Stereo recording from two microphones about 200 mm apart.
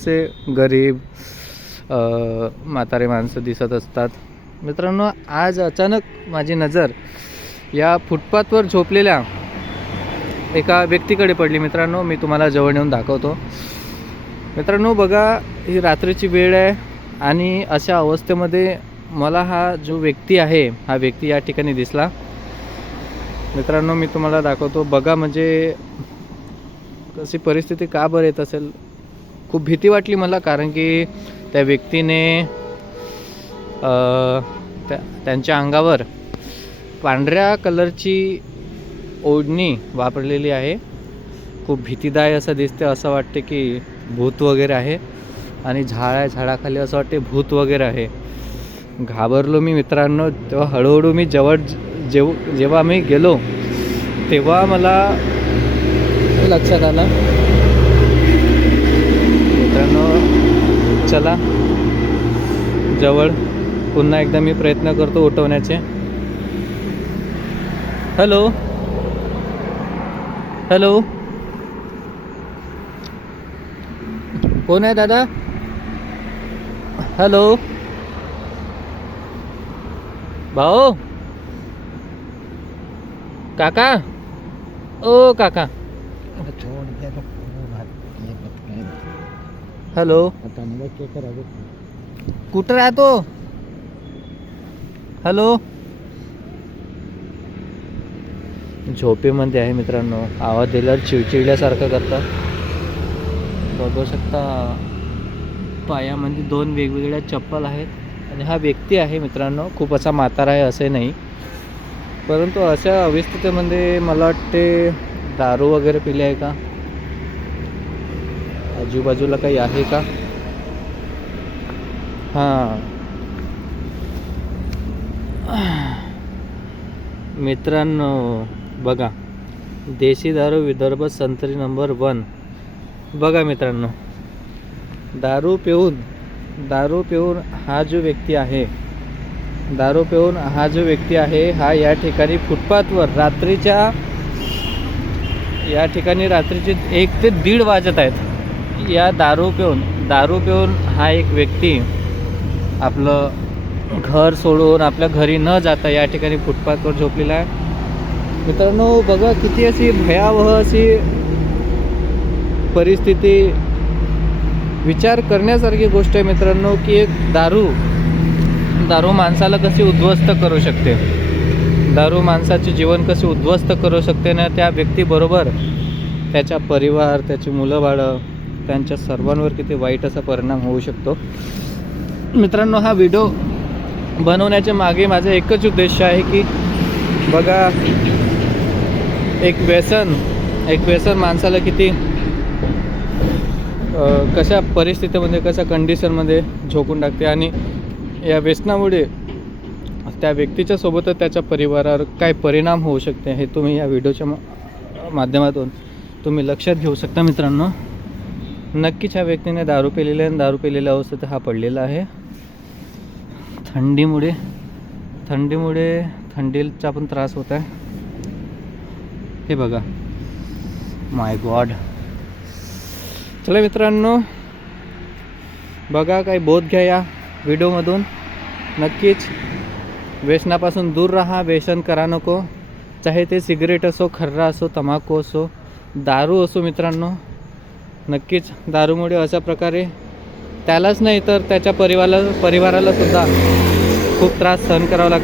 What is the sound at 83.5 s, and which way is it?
Speech, 5° right (ahead or behind).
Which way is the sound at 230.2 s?
5° right (ahead or behind).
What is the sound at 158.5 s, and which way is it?
Speech, 25° right (ahead or behind).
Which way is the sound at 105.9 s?
Centre (ahead or behind).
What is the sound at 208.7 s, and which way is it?
Speech, 5° right (ahead or behind).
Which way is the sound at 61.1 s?
10° right (ahead or behind).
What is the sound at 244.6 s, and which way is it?
Speech, 5° right (ahead or behind).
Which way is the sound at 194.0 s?
5° right (ahead or behind).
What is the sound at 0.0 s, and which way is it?
Speech, 15° right (ahead or behind).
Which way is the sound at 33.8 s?
Centre (ahead or behind).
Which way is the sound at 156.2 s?
5° right (ahead or behind).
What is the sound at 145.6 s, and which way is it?
Speech, 10° right (ahead or behind).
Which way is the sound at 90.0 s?
15° right (ahead or behind).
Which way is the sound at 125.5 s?
Centre (ahead or behind).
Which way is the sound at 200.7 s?
5° right (ahead or behind).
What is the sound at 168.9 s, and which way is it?
Speech, 5° right (ahead or behind).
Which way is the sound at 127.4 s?
5° right (ahead or behind).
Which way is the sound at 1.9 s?
5° right (ahead or behind).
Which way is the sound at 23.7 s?
10° right (ahead or behind).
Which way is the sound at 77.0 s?
15° right (ahead or behind).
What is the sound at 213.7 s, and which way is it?
Speech, 10° right (ahead or behind).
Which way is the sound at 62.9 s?
5° right (ahead or behind).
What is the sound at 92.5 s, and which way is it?
Speech, 15° right (ahead or behind).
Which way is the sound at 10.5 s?
10° right (ahead or behind).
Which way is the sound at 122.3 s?
5° right (ahead or behind).